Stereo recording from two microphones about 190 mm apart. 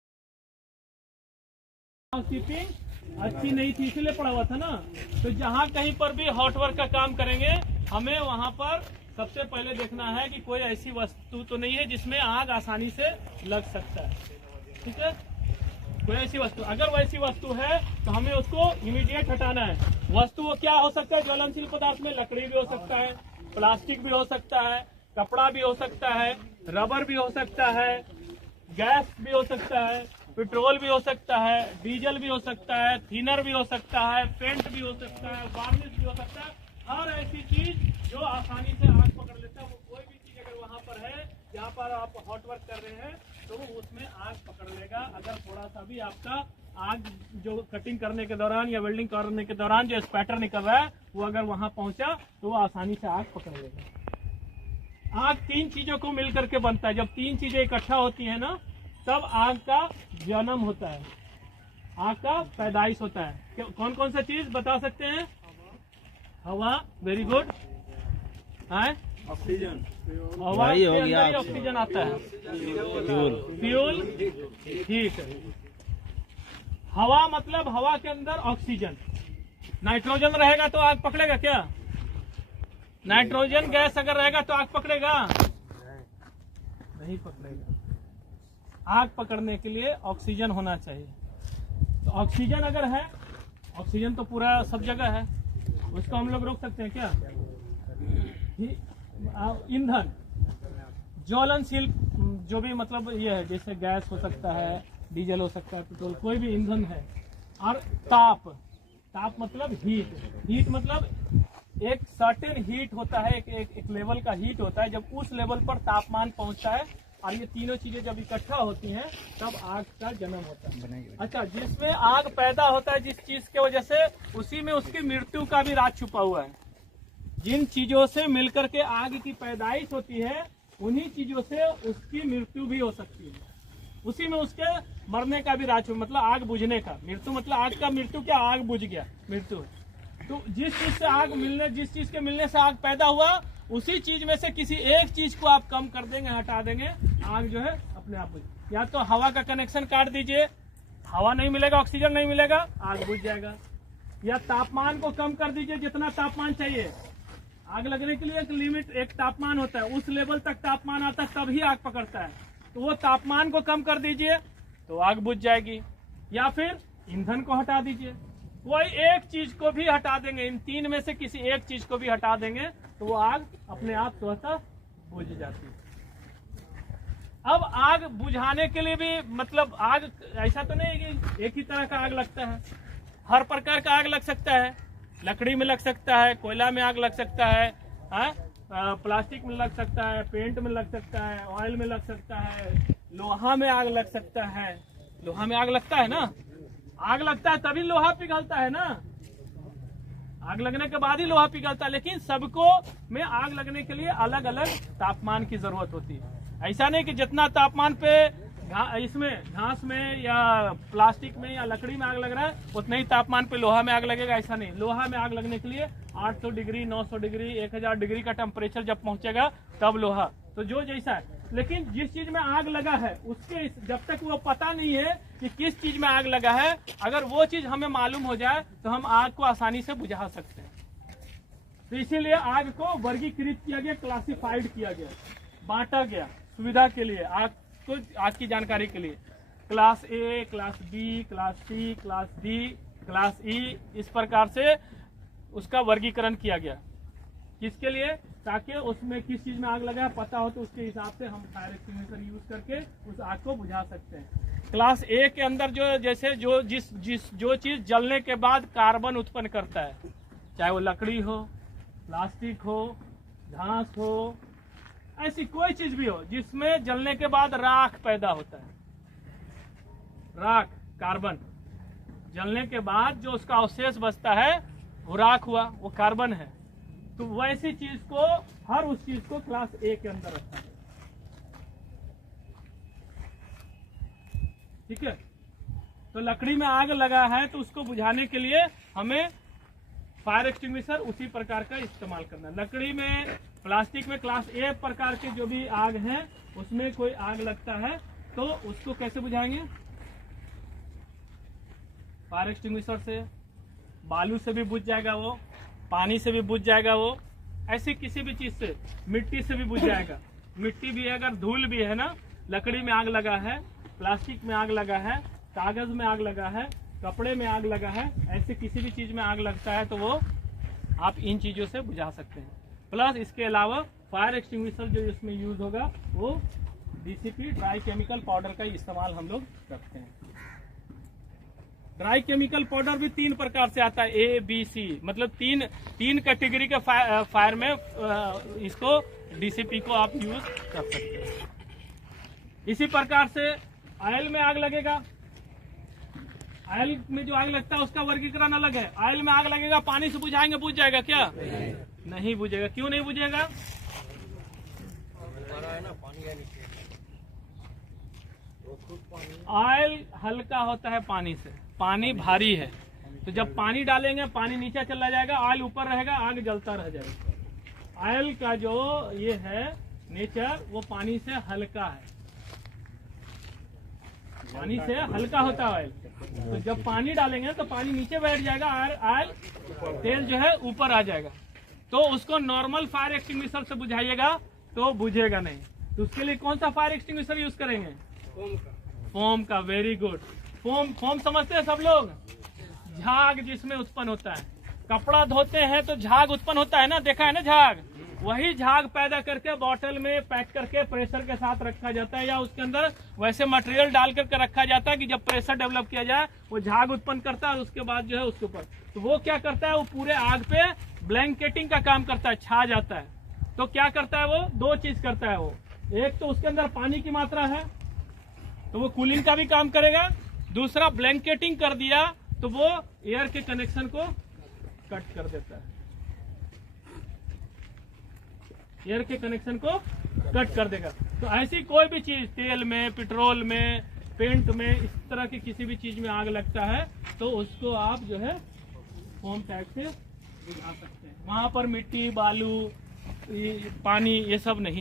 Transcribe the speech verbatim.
Housekeeping अच्छी नहीं थी इसलिए पड़ा हुआ था ना। तो जहाँ कहीं पर भी हॉट वर्क का काम करेंगे हमें वहाँ पर सबसे पहले देखना है कि कोई ऐसी वस्तु तो नहीं है जिसमें आग आसानी से लग सकता है। ठीक है, कोई ऐसी वस्तु, अगर वैसी वस्तु है तो हमें उसको इमीडिएट हटाना है। वस्तु वो क्या हो सकता है ज्वलनशील पदार्थ में? लकड़ी भी हो सकता है, प्लास्टिक भी हो सकता है, कपड़ा भी हो सकता है, रबर भी हो सकता है, गैस भी हो सकता है, पेट्रोल भी हो सकता है, डीजल भी हो सकता है, थिनर भी हो सकता है, पेंट भी हो सकता है, वार्निश भी हो सकता है। हर ऐसी चीज जो आसानी से आग पकड़ लेता है, वो कोई भी चीज अगर वहाँ पर है जहाँ पर आप हॉट वर्क कर रहे हैं तो वो उसमें आग पकड़ लेगा। अगर थोड़ा सा भी आपका आग जो कटिंग करने के दौरान या वेल्डिंग करने के दौरान जो स्पैटर निकल रहा है वो अगर वहाँ पहुँचा तो वो आसानी से आग पकड़ लेगा। आग तीन चीजों को मिल करके बनता है। जब तीन चीजें इकट्ठा होती है ना तब आग का जन्म होता है, आग का पैदाइश होता है। कौन कौन सा चीज बता सकते हैं? हवा, वेरी गुड, है ऑक्सीजन, हवा के अंदर ही ऑक्सीजन आता है, फ्यूल, फ्यूल, ठीक है। हवा मतलब हवा के अंदर ऑक्सीजन, नाइट्रोजन रहेगा तो आग पकड़ेगा क्या? नाइट्रोजन गैस अगर रहेगा तो आग पकड़ेगा? नहीं पकड़ेगा। आग पकड़ने के लिए ऑक्सीजन होना चाहिए। तो ऑक्सीजन अगर है, ऑक्सीजन तो पूरा सब जगह है, उसको हम लोग रोक सकते हैं क्या? ईंधन, ज्वलनशील जो भी मतलब ये है, जैसे गैस हो सकता है, डीजल हो सकता है, पेट्रोल, कोई भी ईंधन है। और ताप, ताप मतलब हीट, हीट मतलब एक सर्टेन हीट होता है, एक, एक, एक लेवल का हीट होता है। जब उस लेवल पर तापमान पहुंचता है और ये तीनों चीजें जब इकट्ठा होती हैं तब आग का जन्म होता है। अच्छा, जिसमें आग पैदा होता है जिस चीज के वजह से, उसी में उसकी मृत्यु का भी राज छुपा हुआ है। जिन चीजों से मिलकर के आग की पैदाइश होती है उन्हीं चीजों से उसकी मृत्यु भी हो सकती है। उसी में उसके मरने का भी राज, मतलब आग बुझने का। मृत्यु मतलब आग का मृत्यु क्या? आग बुझ गया, मृत्यु। तो जिस चीज से आग मिलने, जिस चीज के मिलने से आग पैदा हुआ, उसी चीज में से किसी एक चीज को आप कम कर देंगे, हटा देंगे, आग जो है अपने आप बुझ। या तो हवा का कनेक्शन काट दीजिए, हवा नहीं मिलेगा, ऑक्सीजन नहीं मिलेगा, आग बुझ जाएगा। या तापमान को कम कर दीजिए, जितना तापमान चाहिए। आग लगने के लिए एक लिमिट, एक तापमान होता है, उस लेवल तक तापमान आता है तभी आग पकड़ता है। तो वो तापमान को कम कर दीजिए तो आग बुझ जाएगी। या फिर ईंधन को हटा दीजिए, कोई एक चीज को भी हटा देंगे, इन तीन में से किसी एक चीज को भी हटा देंगे तो वो आग अपने आप स्वतः बुझ जाती है। अब आग बुझाने के लिए भी मतलब आग ऐसा तो नहीं है कि एक ही तरह का आग लगता है, हर प्रकार का आग लग सकता है। लकड़ी में लग सकता है, कोयला में आग लग सकता है, है? प्लास्टिक में लग सकता है, पेंट में लग सकता है, ऑयल में लग सकता है, लोहा में आग लग सकता है। लोहा में आग लगता है ना, आग लगता है तभी लोहा पिघलता है ना, आग लगने के बाद ही लोहा पिघलता है। लेकिन सबको में आग लगने के लिए अलग अलग तापमान की जरूरत होती है। ऐसा नहीं कि जितना तापमान पे इसमें घास में या प्लास्टिक में या लकड़ी में आग लग रहा है उतना ही तापमान पे लोहा में आग लगेगा, ऐसा नहीं। लोहा में आग लगने के लिए आठ सौ डिग्री, नौ सौ डिग्री, एक हज़ार डिग्री का टेम्परेचर जब पहुंचेगा तब लोहा, तो जो जैसा है। लेकिन जिस चीज में आग लगा है उसके जब तक वो पता नहीं है कि किस चीज में आग लगा है, अगर वो चीज हमें मालूम हो जाए तो हम आग को आसानी से बुझा सकते हैं। तो इसीलिए आग को वर्गीकृत किया गया, क्लासिफाइड किया गया, बांटा गया सुविधा के लिए, आग को आग की जानकारी के लिए। क्लास ए, class B, class C, class D, class ई, इस प्रकार से उसका वर्गीकरण किया गया। किसके लिए? ताकि उसमें किस चीज में आग लगा है पता हो, तो उसके हिसाब से हम फायर एक्सटिंग्विशर यूज करके उस आग को बुझा सकते हैं। क्लास ए के अंदर जो जैसे जो जिस जिस जो चीज जलने के बाद कार्बन उत्पन्न करता है, चाहे वो लकड़ी हो, प्लास्टिक हो, घास हो, ऐसी कोई चीज भी हो जिसमें जलने के बाद राख पैदा होता है, राख कार्बन, जलने के बाद जो उसका अवशेष बचता है वो राख हुआ, वो कार्बन है। तो वैसी चीज को, हर उस चीज को क्लास ए के अंदर रखा है। ठीक है, तो लकड़ी में आग लगा है तो उसको बुझाने के लिए हमें फायर एक्सटिंग्विशर उसी प्रकार का इस्तेमाल करना है। लकड़ी में, प्लास्टिक में क्लास ए प्रकार के जो भी आग हैं उसमें कोई आग लगता है तो उसको कैसे बुझाएंगे? फायर एक्सटिंग्विशर से। बालू से भी बुझ जाएगा वो, पानी से भी बुझ जाएगा वो, ऐसी किसी भी चीज से, मिट्टी से भी बुझ जाएगा। मिट्टी भी है, अगर धूल भी है ना, लकड़ी में आग लगा है, प्लास्टिक में आग लगा है, कागज में आग लगा है, कपड़े में आग लगा है, ऐसे किसी भी चीज में आग लगता है तो वो आप इन चीजों से बुझा सकते हैं। प्लस इसके अलावा फायर एक्सटिंग्विशर जो इसमें यूज होगा वो डीसीपी, ड्राई केमिकल पाउडर का इस्तेमाल हम लोग करते हैं। ड्राई केमिकल पाउडर भी तीन प्रकार से आता है, ए बी सी, मतलब तीन तीन कैटेगरी के फायर, फायर में इसको डीसीपी को आप यूज कर सकते हैं। इसी प्रकार से ऑयल में आग लगेगा, ऑयल में जो आग लगता है उसका वर्गीकरण अलग है। ऑयल में आग लगेगा, पानी से बुझाएंगे, बुझ जाएगा क्या? नहीं बुझेगा। क्यों नहीं बुझेगा? ऑयल हल्का होता है पानी से, पानी भारी है, तो जब पानी डालेंगे पानी नीचे चला जाएगा, ऑयल ऊपर रहेगा, आग जलता रह जाएगा। ऑयल का जो ये है नेचर वो पानी से हल्का है, पानी से हल्का होता है ऑयल, तो जब पानी डालेंगे तो पानी नीचे बैठ जाएगा, ऑयल तेल जो है ऊपर आ जाएगा। तो उसको नॉर्मल फायर एक्सटिंग्विशर से बुझाइएगा तो बुझेगा नहीं। तो उसके लिए कौन सा फायर एक्सटिंग्विशर यूज करेंगे? फोम का। फोम का, वेरी गुड। फोम फोम समझते हैं सब लोग? झाग जिसमें उत्पन्न होता है, कपड़ा धोते हैं तो झाग उत्पन्न होता है ना, देखा है ना झाग, वही झाग पैदा करके बॉटल में पैक करके प्रेशर के साथ रखा जाता है, या उसके अंदर वैसे मटेरियल डाल करके रखा जाता है कि जब प्रेशर डेवलप किया जाए वो झाग उत्पन्न करता है, और उसके बाद जो है उसके ऊपर तो वो क्या करता है, वो पूरे आग पे ब्लैंकेटिंग का काम करता है, छा जाता है। तो क्या करता है वो? दो चीज करता है वो, एक तो उसके अंदर पानी की मात्रा है तो वो कूलिंग का भी काम करेगा, दूसरा ब्लैंकेटिंग कर दिया तो वो एयर के कनेक्शन को कट कर देता है, एयर के कनेक्शन को कट कर देगा। तो ऐसी कोई भी चीज, तेल में, पेट्रोल में, पेंट में, इस तरह की किसी भी चीज में आग लगता है तो उसको आप जो है फोम टैग से बुझा सकते हैं। वहां पर मिट्टी, बालू, पानी ये सब नहीं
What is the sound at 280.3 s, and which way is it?
Speech, 35° right (ahead or behind).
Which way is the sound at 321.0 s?
5° right (ahead or behind).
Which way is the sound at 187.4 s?
Centre (ahead or behind).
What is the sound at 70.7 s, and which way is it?
Speech, 90° left.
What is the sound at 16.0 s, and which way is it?
Speech, 15° left (ahead or behind).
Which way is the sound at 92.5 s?
15° right (ahead or behind).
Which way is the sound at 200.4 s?
5° right (ahead or behind).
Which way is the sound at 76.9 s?
Centre (ahead or behind).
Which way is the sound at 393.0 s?
15° right (ahead or behind).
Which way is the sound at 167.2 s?
10° right (ahead or behind).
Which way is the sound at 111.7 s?
15° right (ahead or behind).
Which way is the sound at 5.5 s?
15° right (ahead or behind).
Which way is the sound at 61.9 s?
25° right (ahead or behind).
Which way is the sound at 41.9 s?
Centre (ahead or behind).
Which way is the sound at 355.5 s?
15° left (ahead or behind).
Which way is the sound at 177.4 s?
Centre (ahead or behind).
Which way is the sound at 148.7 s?
20° right (ahead or behind).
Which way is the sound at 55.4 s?
10° right (ahead or behind).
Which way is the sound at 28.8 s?
5° right (ahead or behind).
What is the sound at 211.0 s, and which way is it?
Speech, centre (ahead or behind).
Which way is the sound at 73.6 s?
Centre (ahead or behind).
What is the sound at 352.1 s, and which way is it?
Speech, centre (ahead or behind).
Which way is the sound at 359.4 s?
15° right (ahead or behind).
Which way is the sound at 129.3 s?
5° left (ahead or behind).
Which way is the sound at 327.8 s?
15° right (ahead or behind).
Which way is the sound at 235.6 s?
15° right (ahead or behind).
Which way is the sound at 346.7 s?
20° right (ahead or behind).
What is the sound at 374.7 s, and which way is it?
A man's voice, 10° right (ahead or behind).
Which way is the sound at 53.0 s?
15° right (ahead or behind).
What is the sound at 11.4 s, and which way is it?
Speech, centre (ahead or behind).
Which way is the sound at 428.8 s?
5° right (ahead or behind).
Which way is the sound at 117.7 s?
20° right (ahead or behind).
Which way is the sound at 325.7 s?
20° right (ahead or behind).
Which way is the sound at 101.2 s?
20° right (ahead or behind).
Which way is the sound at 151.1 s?
10° right (ahead or behind).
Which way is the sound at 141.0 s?
20° right (ahead or behind).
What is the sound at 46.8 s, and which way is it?
Speech, centre (ahead or behind).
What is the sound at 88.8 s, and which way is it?
Speech, 15° right (ahead or behind).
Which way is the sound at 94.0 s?
15° right (ahead or behind).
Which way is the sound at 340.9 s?
50° left (ahead or behind).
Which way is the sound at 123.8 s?
Centre (ahead or behind).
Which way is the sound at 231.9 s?
Centre (ahead or behind).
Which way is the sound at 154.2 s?
20° right (ahead or behind).